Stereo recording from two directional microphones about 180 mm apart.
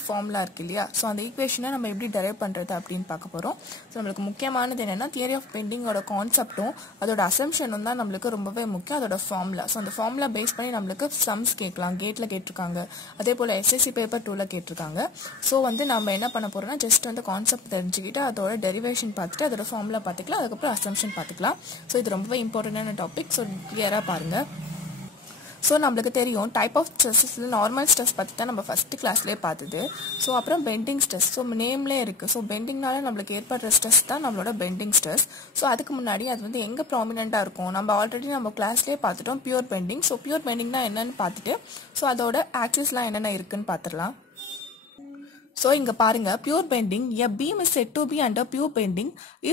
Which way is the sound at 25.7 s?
20° left (ahead or behind).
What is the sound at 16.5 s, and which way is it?
A woman's voice, 20° left (ahead or behind).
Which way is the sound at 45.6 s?
25° left (ahead or behind).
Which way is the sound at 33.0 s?
20° left (ahead or behind).